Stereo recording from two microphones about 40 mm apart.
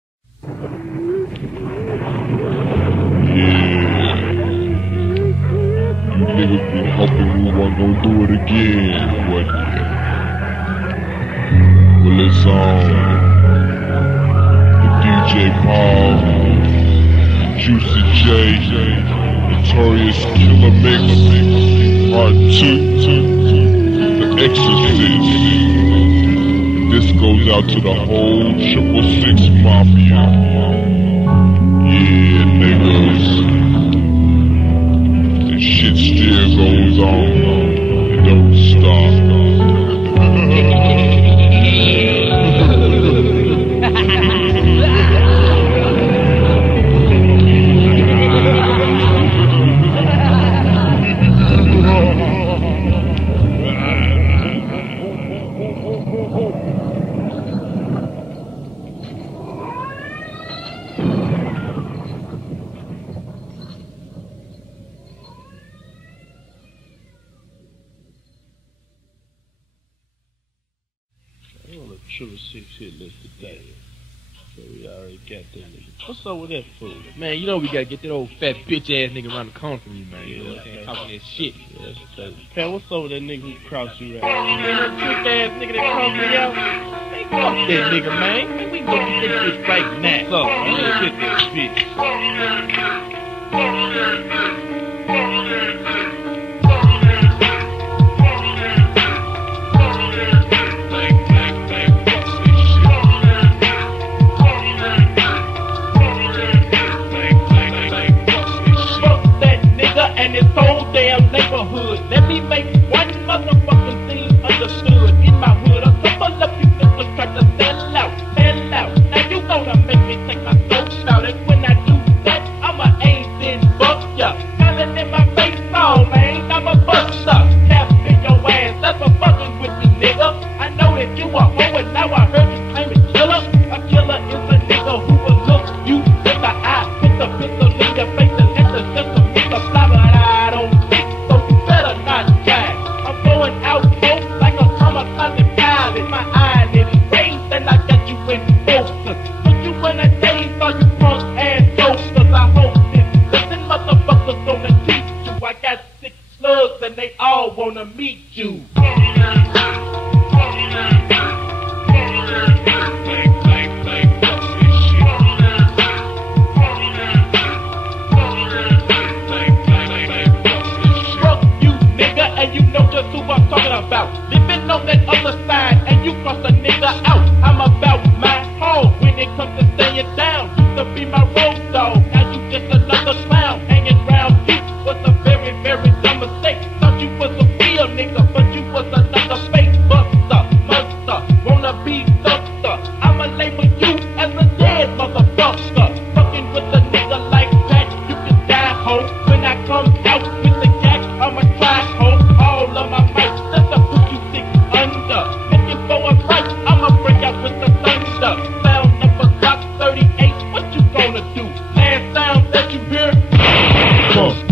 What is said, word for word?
Niggas been helping me, I'm gonna do it again, what yeah. Well, it's on the D J Paul, Juicy J, Notorious Killer Mix, Part two, The Exorcist. This goes out to the whole Triple Six Mafia. Yeah, niggas. Shit still goes on, it don't stop. Triple Six hit list today. So we already got that nigga. What's up with that fool? Man, you know we gotta get that old fat bitch ass nigga around the corner from you, man. You know what I'm saying? Talking that shit. Yeah, that's true. Pat, what's up with that nigga who crossed you right? Man, that trick ass nigga that crossed me out. Man, fuck that nigga, man. Man, we go get that bitch right now. So, I'm gonna hit that bitch. Let me make one motherfucking thing understood. In my hood, a couple of you niggas try to sell out, sell out. Now you gonna make me take my soul out. And when I do that, I'ma aim and buck ya. Coming in my face, oh man, I'm a buster. Tapping your ass, that's for fucking with me, nigga. I know that you a hoe and now I heard you claim a killer. A killer is a nigga who will look you in the eye, put the pistol in your face and let the system multiply. But I don't think so. You better not try. I'm going out cold like a kamikaze pilot. My eye is raised and I got you in focus. Put you in a daze, all you punk ass jokers. I hope this. Listen, motherfuckers gonna teach you. I got six slugs and they all wanna meet you. Living on that other side and you cross a nigga out. I'm about my home when it comes to staying down. Used to be my road dog, now you just another clown. Hanging around you was a very, very dumb mistake. Thought you was a real nigga, but you was another fake buster, monster, wanna be duster. I'ma label you as a dead motherfucker. Fucking with a nigga like that, you can die, ho. When I come out with the yak, I'ma try, ho. All of my might. I'ma break out with the thunder. Sound number Glock thirty-eight. What you gonna do? Last sound that you hear? Come on.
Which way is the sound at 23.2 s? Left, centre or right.
Left.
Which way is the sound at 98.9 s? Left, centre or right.
Left.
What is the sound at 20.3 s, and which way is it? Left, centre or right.
Speech, left.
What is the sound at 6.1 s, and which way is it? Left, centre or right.
Music, left.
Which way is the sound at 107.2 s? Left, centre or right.
Left.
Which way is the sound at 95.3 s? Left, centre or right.
Left.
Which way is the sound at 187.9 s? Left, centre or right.
Left.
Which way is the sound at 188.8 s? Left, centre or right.
Left.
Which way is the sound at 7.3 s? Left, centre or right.
Left.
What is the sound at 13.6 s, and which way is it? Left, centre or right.
Vehicle, centre.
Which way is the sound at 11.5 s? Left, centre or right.
Left.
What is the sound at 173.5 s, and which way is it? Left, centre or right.
Music, left.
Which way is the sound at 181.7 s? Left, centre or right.
Left.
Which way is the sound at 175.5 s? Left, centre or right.
Left.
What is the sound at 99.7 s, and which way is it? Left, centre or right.
Music, centre.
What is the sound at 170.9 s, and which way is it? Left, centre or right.
Music, left.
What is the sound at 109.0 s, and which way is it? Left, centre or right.
Music, left.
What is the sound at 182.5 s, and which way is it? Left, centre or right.
Music, left.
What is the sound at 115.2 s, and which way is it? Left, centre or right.
Music, left.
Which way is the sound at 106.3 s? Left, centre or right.
Left.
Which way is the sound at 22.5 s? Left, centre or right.
Centre.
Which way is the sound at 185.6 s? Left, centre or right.
Left.